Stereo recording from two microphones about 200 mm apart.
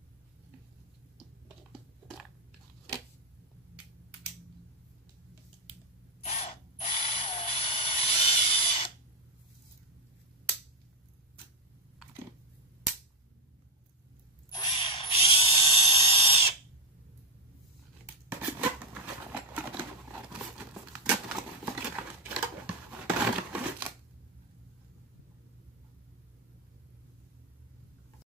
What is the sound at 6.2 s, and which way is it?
Mechanisms, 30° left (ahead or behind).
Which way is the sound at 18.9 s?
5° right (ahead or behind).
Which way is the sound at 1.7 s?
5° right (ahead or behind).